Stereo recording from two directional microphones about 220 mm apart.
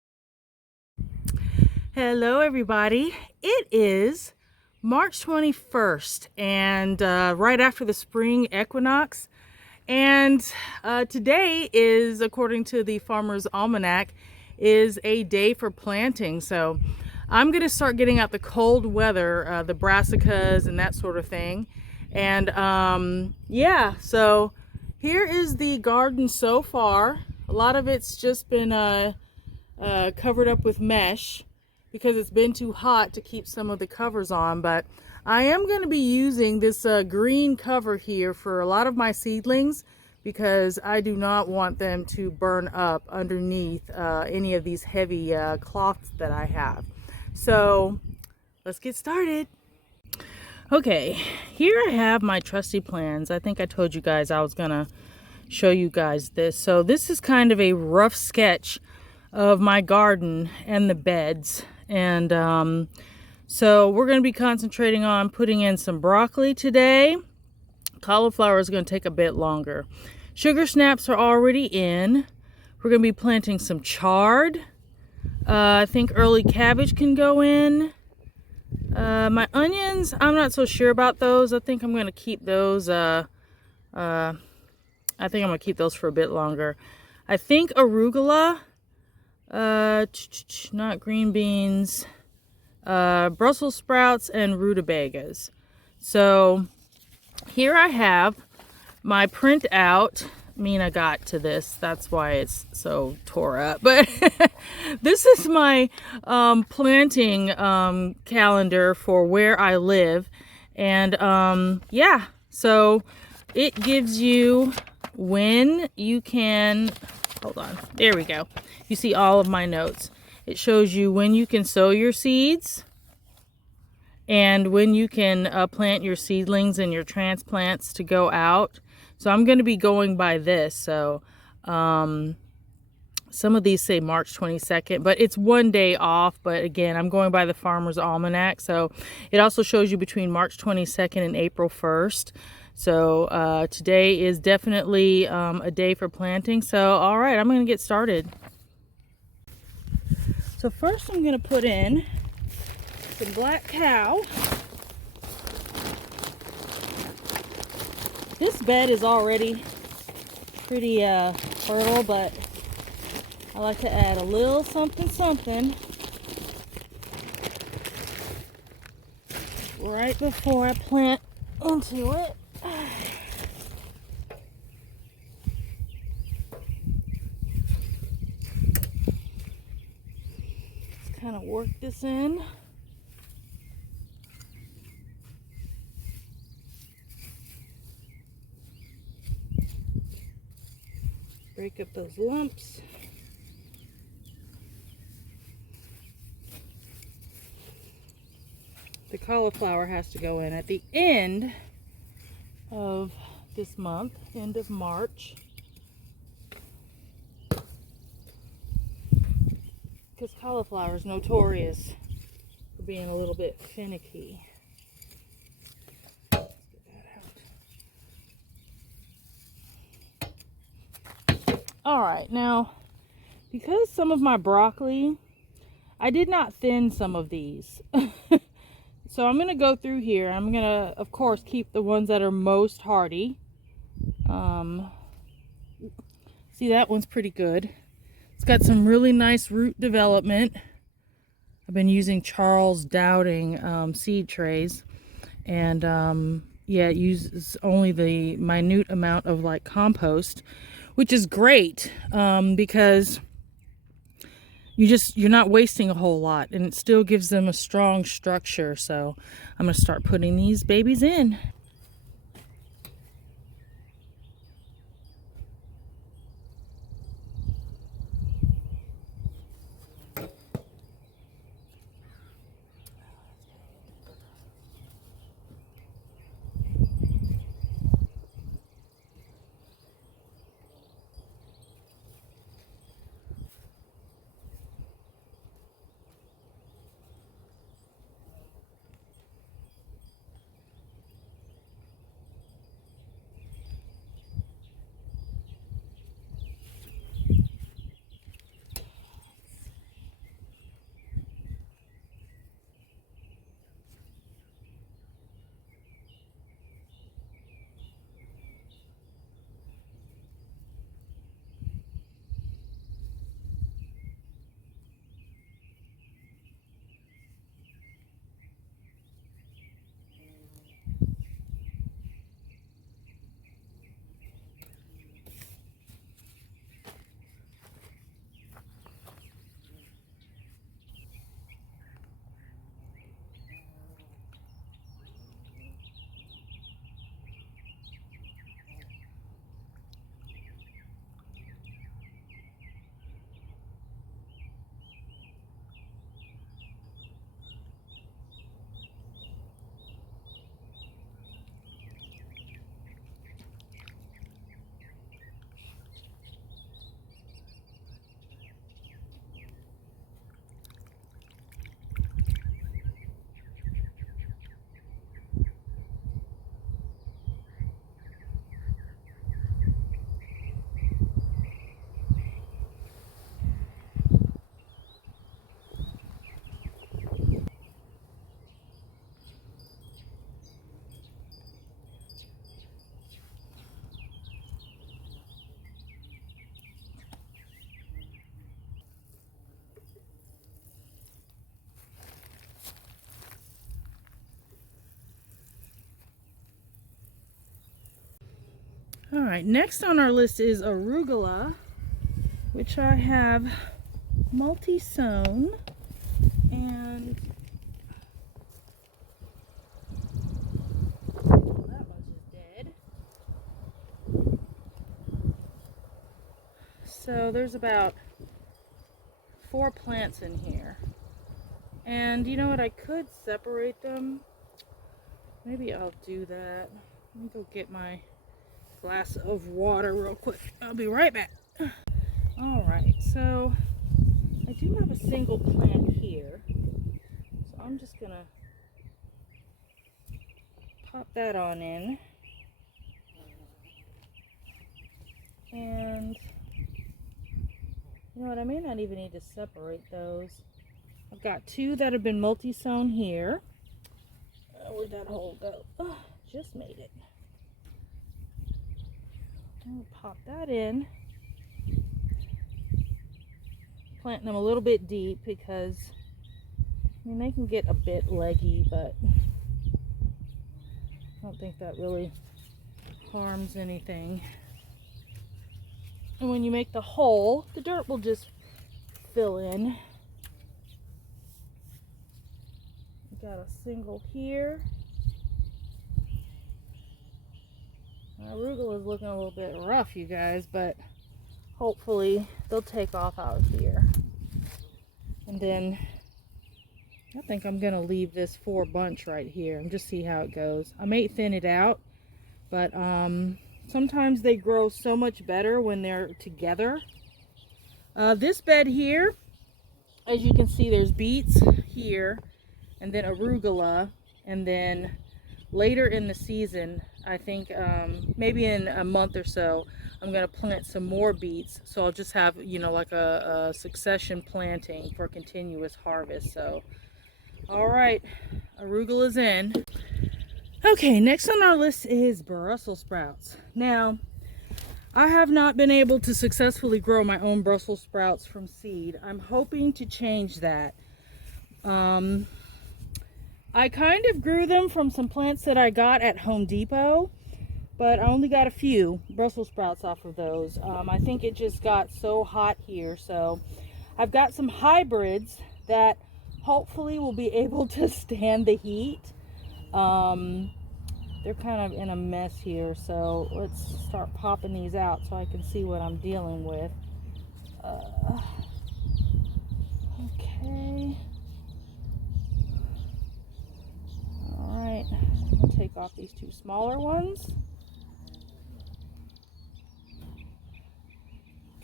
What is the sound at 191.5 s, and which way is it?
Speech, 40° right (ahead or behind).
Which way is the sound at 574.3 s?
30° right (ahead or behind).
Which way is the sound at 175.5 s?
Centre (ahead or behind).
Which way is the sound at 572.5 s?
30° left (ahead or behind).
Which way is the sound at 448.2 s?
35° right (ahead or behind).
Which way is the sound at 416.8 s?
45° right (ahead or behind).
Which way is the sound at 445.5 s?
30° right (ahead or behind).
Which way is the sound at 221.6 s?
25° right (ahead or behind).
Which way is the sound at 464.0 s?
25° right (ahead or behind).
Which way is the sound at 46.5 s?
10° left (ahead or behind).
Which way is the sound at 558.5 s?
30° right (ahead or behind).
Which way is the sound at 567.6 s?
30° right (ahead or behind).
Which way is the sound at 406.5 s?
55° right (ahead or behind).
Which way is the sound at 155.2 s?
20° right (ahead or behind).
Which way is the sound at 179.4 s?
Centre (ahead or behind).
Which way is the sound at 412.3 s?
40° right (ahead or behind).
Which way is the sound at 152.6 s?
40° right (ahead or behind).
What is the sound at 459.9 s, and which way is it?
Speech, 30° right (ahead or behind).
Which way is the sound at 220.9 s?
15° right (ahead or behind).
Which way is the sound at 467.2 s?
30° right (ahead or behind).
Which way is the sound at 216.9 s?
45° right (ahead or behind).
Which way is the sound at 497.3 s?
45° right (ahead or behind).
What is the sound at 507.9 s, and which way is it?
Speech, 55° right (ahead or behind).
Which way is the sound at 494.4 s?
5° right (ahead or behind).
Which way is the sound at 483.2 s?
30° right (ahead or behind).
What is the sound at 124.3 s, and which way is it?
Speech, 5° right (ahead or behind).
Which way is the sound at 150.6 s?
20° right (ahead or behind).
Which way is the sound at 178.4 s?
15° right (ahead or behind).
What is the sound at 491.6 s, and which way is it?
Speech, 15° right (ahead or behind).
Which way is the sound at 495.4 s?
40° right (ahead or behind).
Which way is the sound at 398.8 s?
55° right (ahead or behind).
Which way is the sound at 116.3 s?
Centre (ahead or behind).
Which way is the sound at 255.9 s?
50° right (ahead or behind).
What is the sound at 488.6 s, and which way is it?
Speech, 25° right (ahead or behind).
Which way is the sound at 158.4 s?
25° right (ahead or behind).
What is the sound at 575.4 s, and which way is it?
Speech, 30° right (ahead or behind).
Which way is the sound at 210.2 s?
30° right (ahead or behind).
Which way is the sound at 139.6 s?
Centre (ahead or behind).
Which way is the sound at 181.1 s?
35° right (ahead or behind).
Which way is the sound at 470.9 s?
25° right (ahead or behind).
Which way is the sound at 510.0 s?
25° right (ahead or behind).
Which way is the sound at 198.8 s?
40° right (ahead or behind).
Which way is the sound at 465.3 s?
25° right (ahead or behind).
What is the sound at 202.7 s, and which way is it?
Speech, 30° right (ahead or behind).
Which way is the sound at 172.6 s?
35° right (ahead or behind).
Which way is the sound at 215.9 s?
20° right (ahead or behind).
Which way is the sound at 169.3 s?
35° right (ahead or behind).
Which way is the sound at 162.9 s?
35° right (ahead or behind).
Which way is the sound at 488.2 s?
25° right (ahead or behind).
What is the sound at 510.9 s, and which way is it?
Speech, 45° right (ahead or behind).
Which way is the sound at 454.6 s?
30° right (ahead or behind).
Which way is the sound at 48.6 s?
Centre (ahead or behind).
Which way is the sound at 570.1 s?
30° right (ahead or behind).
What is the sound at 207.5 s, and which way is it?
Chop, 15° right (ahead or behind).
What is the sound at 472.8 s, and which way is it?
Speech, 45° right (ahead or behind).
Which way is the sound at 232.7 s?
25° right (ahead or behind).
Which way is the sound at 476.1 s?
25° right (ahead or behind).